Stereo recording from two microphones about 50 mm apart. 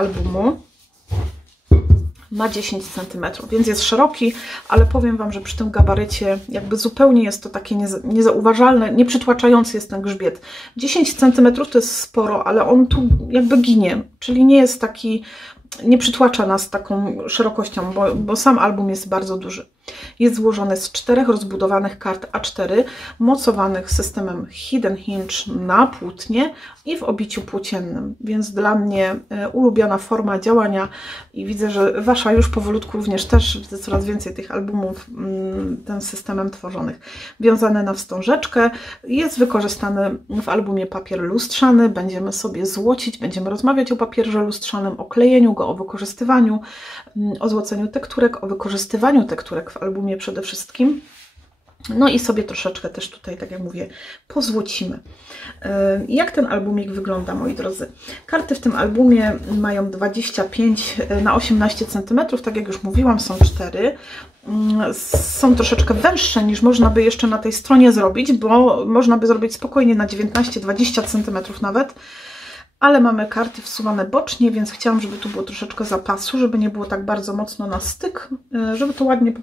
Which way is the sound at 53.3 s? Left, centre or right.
Centre.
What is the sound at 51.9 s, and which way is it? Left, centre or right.
Speech, centre.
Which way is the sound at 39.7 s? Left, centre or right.
Centre.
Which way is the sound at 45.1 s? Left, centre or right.
Centre.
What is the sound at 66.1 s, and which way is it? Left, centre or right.
Speech, left.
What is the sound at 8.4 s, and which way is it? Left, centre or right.
Speech, centre.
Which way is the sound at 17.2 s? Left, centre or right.
Right.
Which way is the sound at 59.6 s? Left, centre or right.
Left.